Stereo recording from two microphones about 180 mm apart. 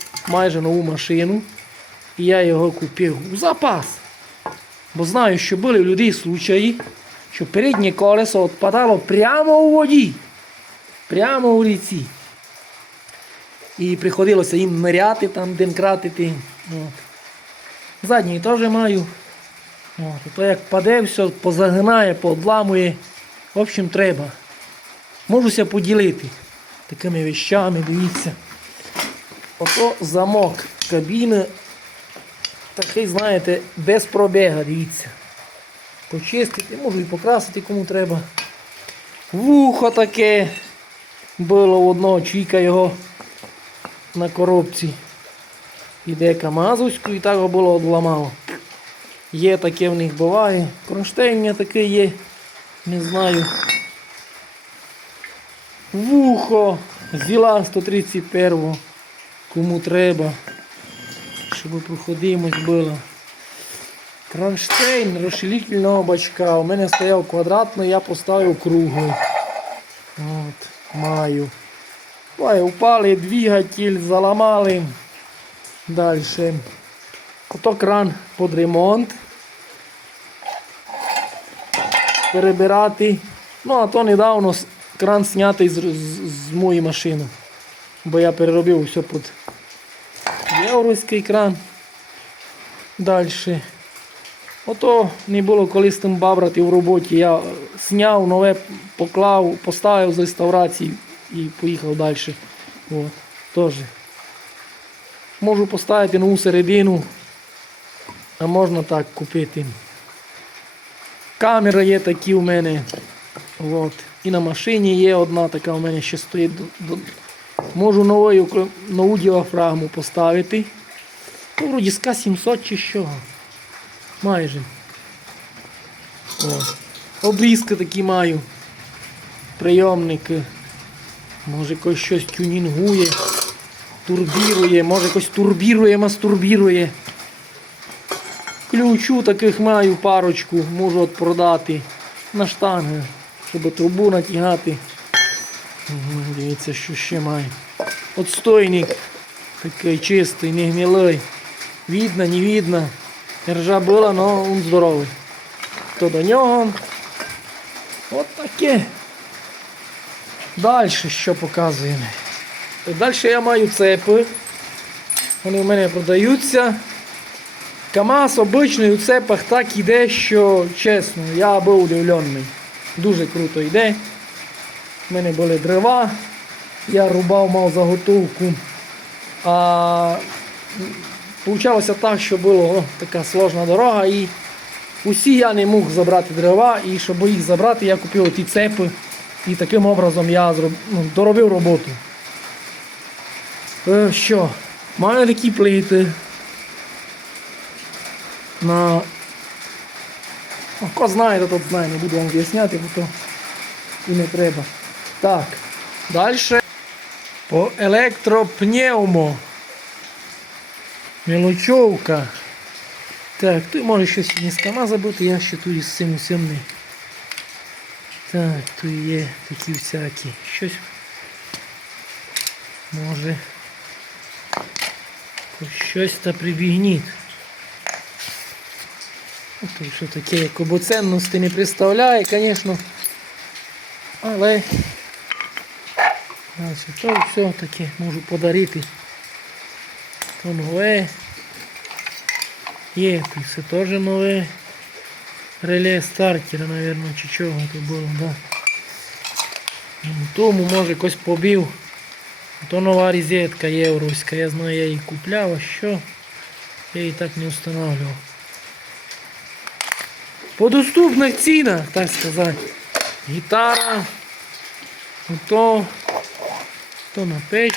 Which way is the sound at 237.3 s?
20° right (ahead or behind).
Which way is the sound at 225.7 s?
10° right (ahead or behind).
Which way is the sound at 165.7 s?
Centre (ahead or behind).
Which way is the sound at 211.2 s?
10° right (ahead or behind).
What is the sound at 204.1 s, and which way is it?
Speech, 15° left (ahead or behind).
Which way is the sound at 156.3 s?
10° right (ahead or behind).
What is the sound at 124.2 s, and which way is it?
Speech, 15° right (ahead or behind).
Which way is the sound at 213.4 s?
15° right (ahead or behind).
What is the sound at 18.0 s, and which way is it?
Speech, 10° left (ahead or behind).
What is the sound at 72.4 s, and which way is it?
Speech, 15° left (ahead or behind).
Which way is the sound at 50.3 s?
15° left (ahead or behind).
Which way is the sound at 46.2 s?
5° left (ahead or behind).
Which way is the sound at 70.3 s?
10° left (ahead or behind).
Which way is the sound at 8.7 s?
15° left (ahead or behind).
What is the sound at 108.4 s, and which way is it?
Speech, centre (ahead or behind).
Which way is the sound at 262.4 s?
10° right (ahead or behind).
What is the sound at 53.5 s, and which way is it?
Clink, 20° left (ahead or behind).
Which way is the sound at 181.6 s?
5° left (ahead or behind).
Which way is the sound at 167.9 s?
Centre (ahead or behind).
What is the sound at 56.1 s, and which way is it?
Speech, 5° left (ahead or behind).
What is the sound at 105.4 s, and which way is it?
Speech, 5° left (ahead or behind).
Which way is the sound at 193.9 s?
10° left (ahead or behind).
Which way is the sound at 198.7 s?
10° right (ahead or behind).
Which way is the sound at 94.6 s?
5° left (ahead or behind).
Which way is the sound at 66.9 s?
20° left (ahead or behind).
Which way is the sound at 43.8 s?
5° left (ahead or behind).